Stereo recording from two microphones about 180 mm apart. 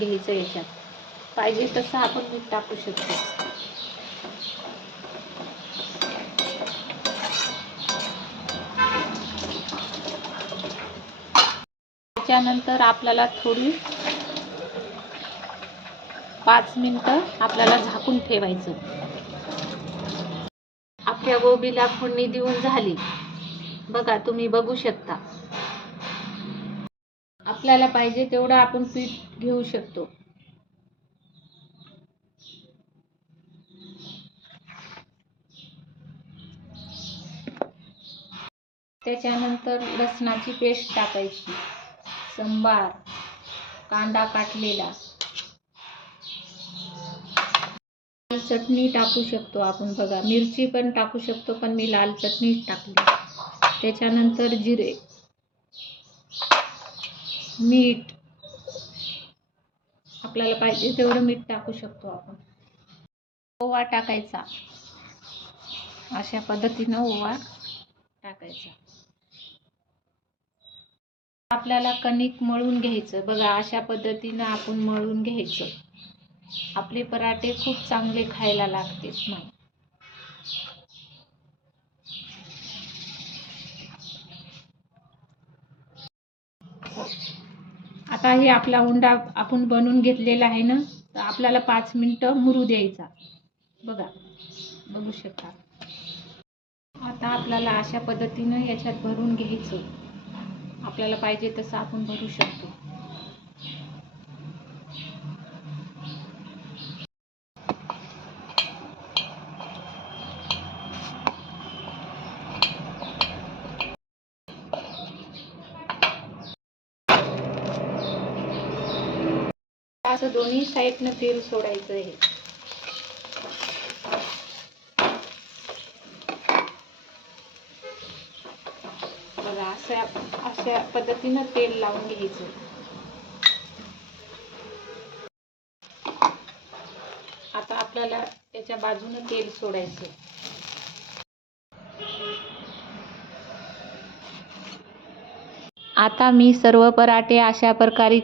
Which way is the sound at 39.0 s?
55° left (ahead or behind).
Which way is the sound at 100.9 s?
55° left (ahead or behind).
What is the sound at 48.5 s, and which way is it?
Speech, 50° left (ahead or behind).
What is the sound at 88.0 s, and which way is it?
A woman's voice, 65° left (ahead or behind).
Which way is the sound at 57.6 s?
55° left (ahead or behind).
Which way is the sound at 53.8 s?
55° left (ahead or behind).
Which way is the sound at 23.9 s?
5° left (ahead or behind).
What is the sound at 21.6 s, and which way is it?
A woman's voice, 5° left (ahead or behind).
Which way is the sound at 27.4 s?
50° left (ahead or behind).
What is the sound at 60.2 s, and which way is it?
Speech, 55° left (ahead or behind).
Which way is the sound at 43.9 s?
60° left (ahead or behind).